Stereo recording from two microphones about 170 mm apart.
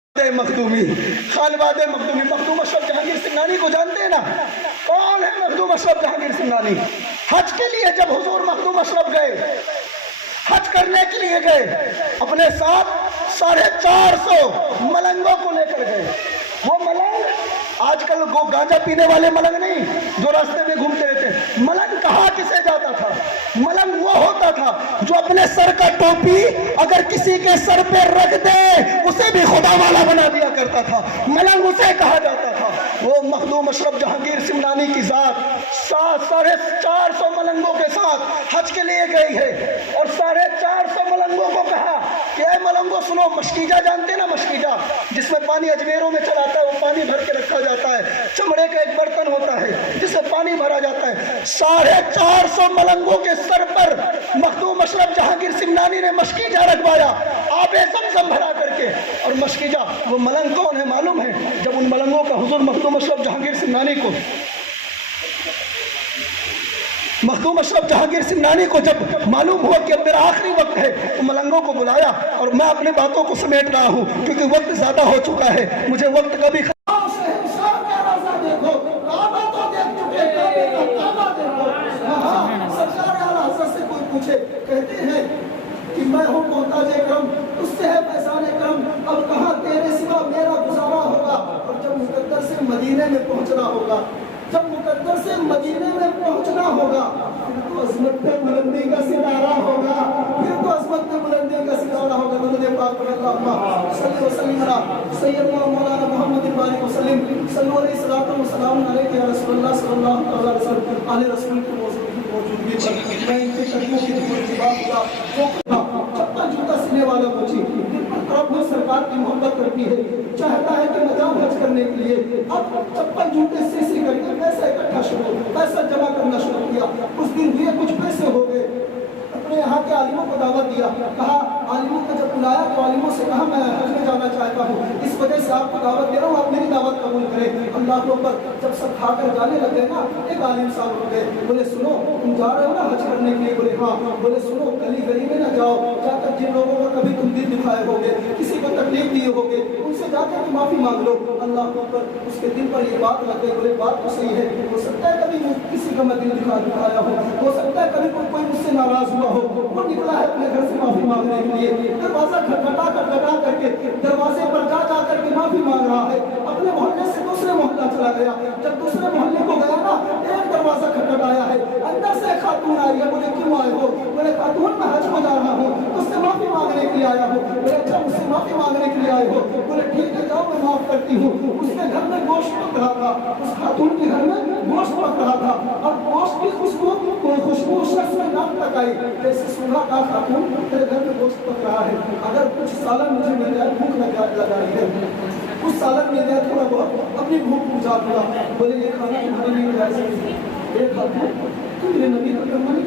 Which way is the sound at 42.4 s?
45° right (ahead or behind).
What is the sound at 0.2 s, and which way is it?
A man's voice, 45° right (ahead or behind).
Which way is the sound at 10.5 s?
45° right (ahead or behind).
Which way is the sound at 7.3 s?
45° right (ahead or behind).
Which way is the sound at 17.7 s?
45° right (ahead or behind).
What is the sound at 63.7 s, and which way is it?
A man's voice, 45° right (ahead or behind).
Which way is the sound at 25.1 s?
45° right (ahead or behind).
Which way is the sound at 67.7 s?
45° right (ahead or behind).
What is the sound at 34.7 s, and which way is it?
A man's voice, 50° right (ahead or behind).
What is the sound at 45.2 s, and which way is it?
A man's voice, 45° right (ahead or behind).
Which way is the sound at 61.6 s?
45° right (ahead or behind).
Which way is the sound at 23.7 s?
45° right (ahead or behind).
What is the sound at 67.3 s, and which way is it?
Speech, 45° right (ahead or behind).